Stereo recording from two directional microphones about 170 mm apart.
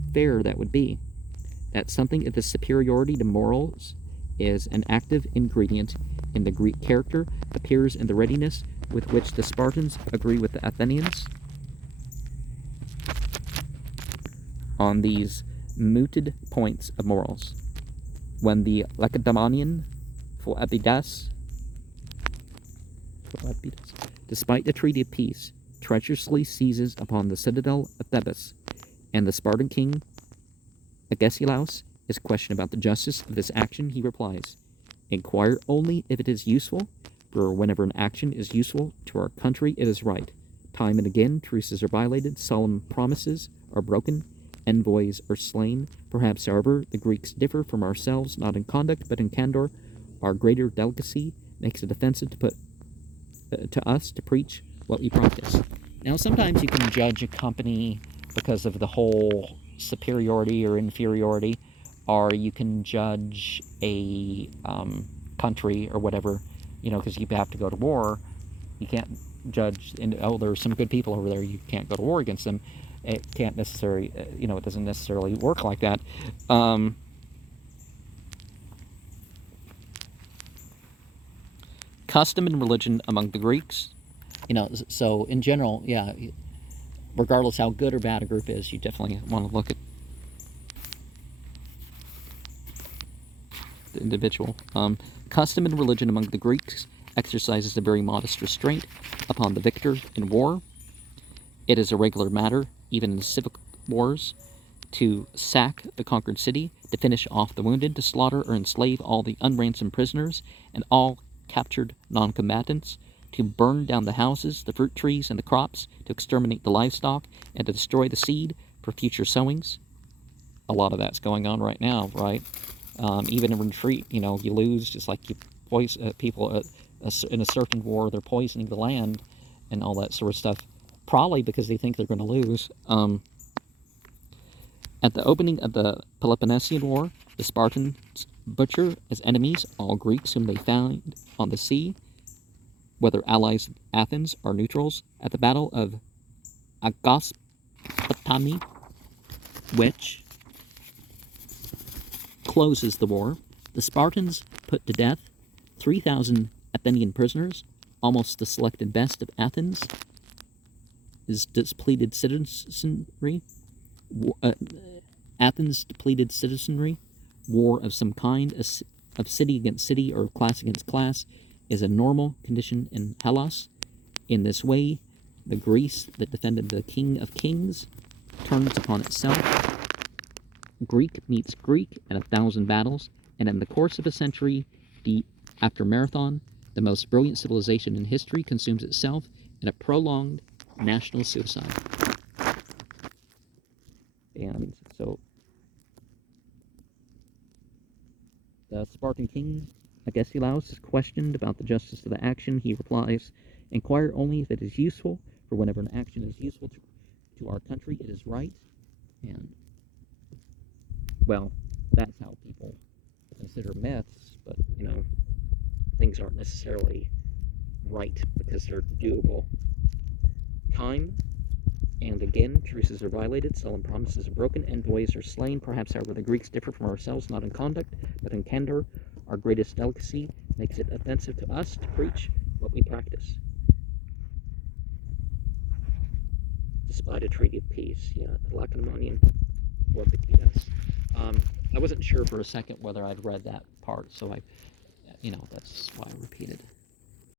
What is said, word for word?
fair that would be. That something of the superiority to morals is an active ingredient in the Greek character appears in the readiness with which the Spartans agree with the Athenians on these mooted points of morals. When the Lacedaemonian Philippidas, despite the treaty of peace, treacherously seizes upon the citadel of Thebes, and the Spartan king Agesilaus is questioned about the justice of this action, he replies, "Inquire only if it is useful, for whenever an action is useful to our country, it is right. Time and again, truces are violated, solemn promises are broken, envoys are slain. Perhaps, however, the Greeks differ from ourselves, not in conduct, but in candor. Our greater delicacy makes it offensive to put uh, to us to preach what we practice." Now, sometimes you can judge a company because of the whole superiority or inferiority, or you can judge a um, country or whatever, you know, because you have to go to war. You can't judge, and, oh, there are some good people over there, you can't go to war against them. It can't necessarily, you know, it doesn't necessarily work like that. Um, custom and religion among the Greeks, you know, so in general, yeah, regardless how good or bad a group is, you definitely want to look at the individual. Um, custom and religion among the Greeks exercises a very modest restraint upon the victor in war. It is a regular matter, even in civic wars, to sack the conquered city, to finish off the wounded, to slaughter or enslave all the unransomed prisoners and all captured non-combatants, to burn down the houses, the fruit trees, and the crops, to exterminate the livestock, and to destroy the seed for future sowings. A lot of that's going on right now, right? Um, even in retreat, you know, you lose, just like you poison uh, people uh, in a certain war, they're poisoning the land and all that sort of stuff, probably because they think they're going to lose. Um, at the opening of the Peloponnesian War, the Spartans butcher as enemies all Greeks whom they found on the sea, whether allies of Athens or neutrals. At the Battle of Agaspotami, which closes the war, the Spartans put to death three thousand Athenian prisoners, almost the selected best of Athens, his depleted citizenry, uh, Athens' depleted citizenry, war of some kind, of city against city or class against class, is a normal condition in Hellas. In this way, the Greece that defended the King of Kings turns upon itself. Greek meets Greek in a thousand battles, and in the course of a century, the after Marathon, the most brilliant civilization in history consumes itself in a prolonged national suicide. Yeah, I mean, so the Spartan king Agesilaus is questioned about the justice of the action. He replies, "Inquire only if it is useful, for whenever an action is useful to, to our country, it is right." And, well, that's how people consider myths, but, you know, things aren't necessarily right because they're doable. Time and again, truces are violated, solemn promises are broken, envoys are slain. Perhaps, however, the Greeks differ from ourselves, not in conduct, but in candor. Our greatest delicacy makes it offensive to us to preach what we practice. Despite a treaty of peace, yeah, the Lacedaemonian Philippidas. Um, I wasn't sure for a second whether I'd read that part, so I, you know, that's why I repeated.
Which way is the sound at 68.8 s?
35° left (ahead or behind).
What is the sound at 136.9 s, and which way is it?
Speech, 5° left (ahead or behind).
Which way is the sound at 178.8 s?
25° left (ahead or behind).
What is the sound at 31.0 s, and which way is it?
Speech, 20° left (ahead or behind).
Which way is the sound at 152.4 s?
40° left (ahead or behind).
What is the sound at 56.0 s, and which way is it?
Speech, 50° left (ahead or behind).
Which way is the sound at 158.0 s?
35° left (ahead or behind).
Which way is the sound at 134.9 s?
25° left (ahead or behind).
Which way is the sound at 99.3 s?
25° left (ahead or behind).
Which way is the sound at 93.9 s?
20° left (ahead or behind).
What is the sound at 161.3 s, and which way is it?
Speech, 40° left (ahead or behind).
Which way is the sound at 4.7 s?
20° left (ahead or behind).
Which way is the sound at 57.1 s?
40° left (ahead or behind).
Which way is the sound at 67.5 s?
40° left (ahead or behind).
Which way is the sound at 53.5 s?
20° left (ahead or behind).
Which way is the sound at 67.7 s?
25° left (ahead or behind).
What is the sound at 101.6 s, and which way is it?
Speech, 25° left (ahead or behind).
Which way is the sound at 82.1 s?
30° left (ahead or behind).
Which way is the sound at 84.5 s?
45° left (ahead or behind).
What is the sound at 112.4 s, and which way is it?
Speech, 25° left (ahead or behind).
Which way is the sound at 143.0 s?
25° left (ahead or behind).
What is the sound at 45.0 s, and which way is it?
Speech, 20° left (ahead or behind).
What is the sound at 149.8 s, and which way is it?
Speech, 40° left (ahead or behind).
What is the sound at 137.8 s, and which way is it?
Speech, 35° left (ahead or behind).